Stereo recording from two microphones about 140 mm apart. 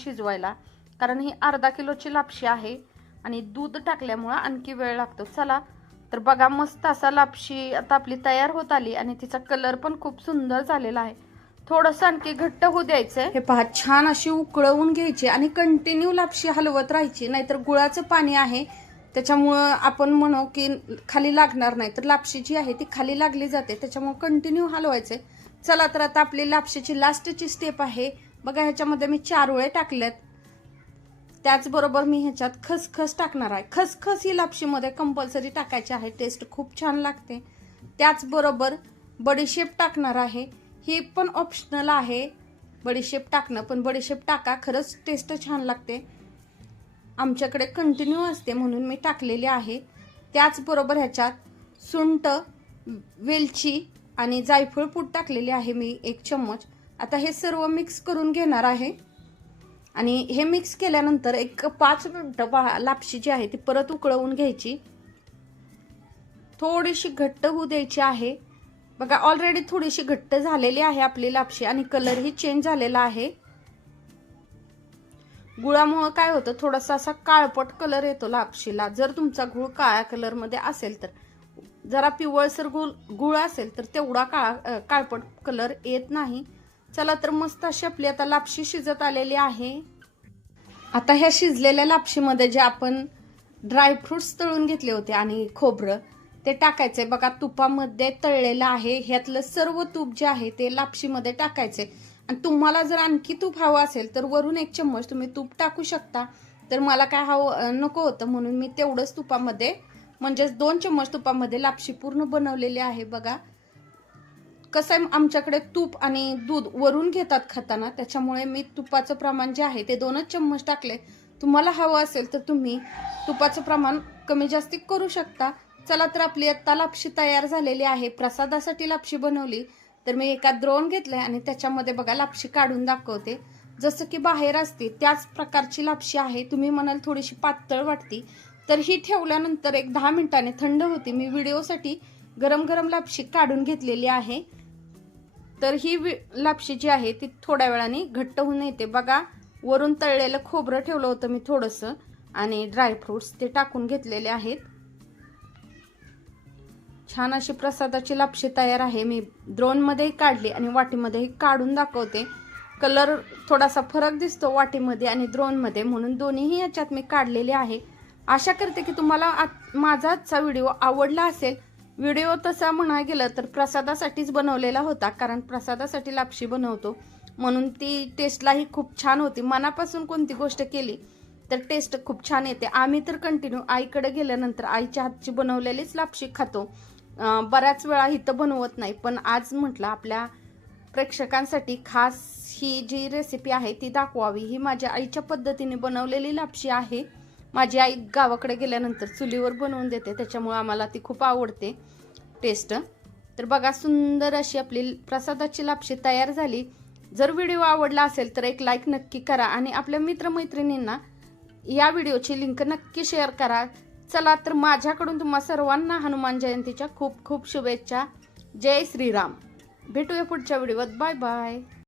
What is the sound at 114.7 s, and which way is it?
A woman's voice, 25° left (ahead or behind).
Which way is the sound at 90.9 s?
25° left (ahead or behind).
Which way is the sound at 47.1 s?
20° left (ahead or behind).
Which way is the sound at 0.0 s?
Centre (ahead or behind).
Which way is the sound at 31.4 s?
20° left (ahead or behind).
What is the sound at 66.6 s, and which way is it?
A woman's voice, 15° left (ahead or behind).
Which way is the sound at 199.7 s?
10° left (ahead or behind).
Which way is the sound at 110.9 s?
30° left (ahead or behind).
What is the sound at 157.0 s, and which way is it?
A woman's voice, 15° left (ahead or behind).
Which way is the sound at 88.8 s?
15° left (ahead or behind).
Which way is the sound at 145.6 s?
5° left (ahead or behind).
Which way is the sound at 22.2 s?
20° left (ahead or behind).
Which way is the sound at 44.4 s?
20° left (ahead or behind).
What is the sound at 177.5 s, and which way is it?
A woman's voice, 10° left (ahead or behind).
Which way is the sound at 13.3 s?
15° left (ahead or behind).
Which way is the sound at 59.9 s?
20° left (ahead or behind).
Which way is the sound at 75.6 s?
15° left (ahead or behind).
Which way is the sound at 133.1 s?
25° left (ahead or behind).